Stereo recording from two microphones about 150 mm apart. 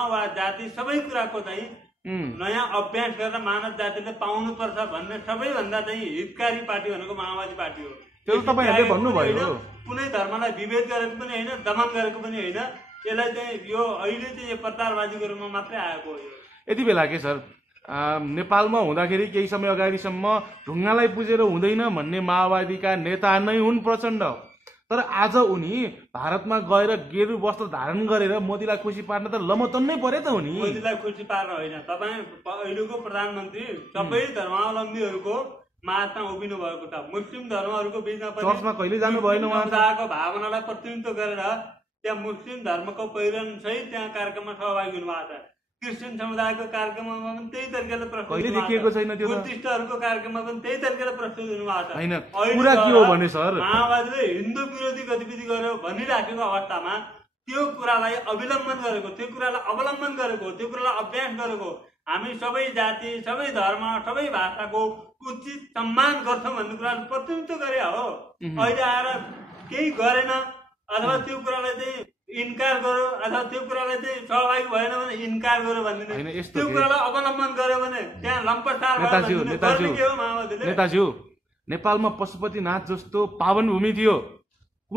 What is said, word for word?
मानव जाति सबै कुराको चाहिँ नयाँ अभ्यास गरेर मानव जातिले पाउनुपर्छ भन्ने सबैभन्दा चाहिँ हितकारी पार्टी भनेको माओवादी पार्टी हो। त्यो तपाईहरुले भन्नुभयो कुनै धर्मलाई विभेद गरेको पनि हैन, दमन गरेको पनि हैन। यसलाई चाहिँ यो अहिले चाहिँ प्रचारबाजीको रूपमा मात्रै आएको हो। यति बेला के सर नेपालमा हुँदाखेरि केही समय अगाडिसम्म ढुङ्गालाई पुजेर हुँदैन भन्ने माओवादीका नेता नै हुन् प्रचण्ड। तर आज उनी भारतमा गएर गेरु वस्त्र धारण गरेर मोदीलाई खुसी पार्न त लमतन्नै परे त उनी। मोदीलाई खुसी पार्न होइन, तपाईँ अहिलेको प्रधानमन्त्री सबै धर्मावलम्बीहरूको माझमा उभिनु भएको छ। मुस्लिम धर्महरूको बिचमा पनि चर्चमा कहिले जानु भएन, उहाँको भावनालाई प्रतिनिधित्व गरेर त्यहाँ मुस्लिम धर्मको पहिरन सहित त्यहाँ कार्यक्रममा सहभागी हुनुभएको छ। क्रिस्चियन समुदायको कार्यक्रममा पनि त्यही तरिकाले प्रस्तुत कहिले देखिएको छैन। त्यो बुद्धिस्टहरूको कार्यक्रममा पनि त्यही तरिकाले प्रस्तुत हुनुभएको छ। हैन कुरा के हो भने सर माओवादीले हिन्दू विरोधी गतिविधि गर्यो भनिराखेको अवस्थामा त्यो कुरालाई अवलम्बन गरेको, त्यो कुरालाई अवलम्बन गरेको, त्यो कुरालाई अभ्यास गरेको, हामी सबै जाति, सबै धर्म, सबै भाषाको उचित सम्मान गर्छौँ भन्ने कुराले प्रतिनिधित्व गरे हो। अहिले आएर केही गरेन अथवा त्यो कुरालाई चाहिँ इन्कार गर्यो अथवा त्यो कुरालाई चाहिँ सहभागी भएन भने इन्कार गर्यो भन्दिने, त्यो कुरालाई अवलम्बन गर्यो भने त्यहाँ लम्पसार भयो। नेताज्यू नेपालमा पशुपतिनाथ जस्तो पावन भूमि थियो,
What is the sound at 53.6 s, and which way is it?
A man's voice, 5° right (ahead or behind).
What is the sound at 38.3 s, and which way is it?
A man's voice, 20° right (ahead or behind).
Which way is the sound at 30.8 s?
Centre (ahead or behind).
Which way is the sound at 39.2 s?
5° right (ahead or behind).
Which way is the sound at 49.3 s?
Centre (ahead or behind).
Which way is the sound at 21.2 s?
20° right (ahead or behind).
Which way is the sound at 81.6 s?
20° right (ahead or behind).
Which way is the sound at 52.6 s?
25° right (ahead or behind).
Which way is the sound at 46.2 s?
Centre (ahead or behind).